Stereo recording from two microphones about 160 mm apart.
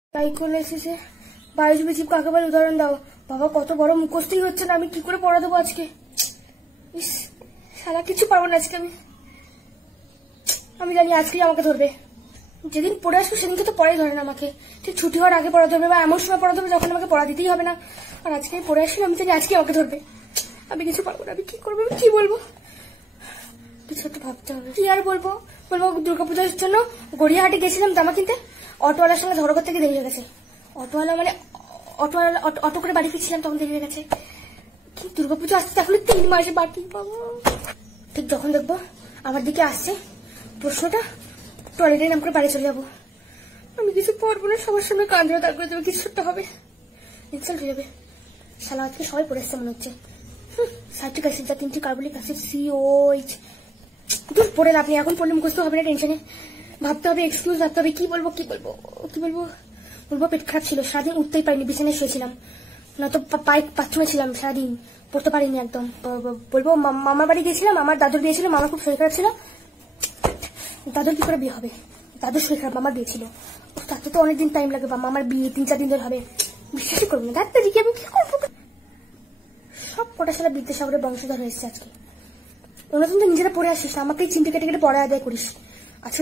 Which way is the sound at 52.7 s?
Centre (ahead or behind).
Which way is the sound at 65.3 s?
15° left (ahead or behind).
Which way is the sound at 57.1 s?
20° left (ahead or behind).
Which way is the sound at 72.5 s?
20° left (ahead or behind).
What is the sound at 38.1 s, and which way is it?
A woman's voice, 15° left (ahead or behind).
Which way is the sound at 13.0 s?
20° left (ahead or behind).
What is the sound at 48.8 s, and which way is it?
A woman's voice, 20° left (ahead or behind).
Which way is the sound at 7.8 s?
20° left (ahead or behind).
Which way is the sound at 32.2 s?
15° left (ahead or behind).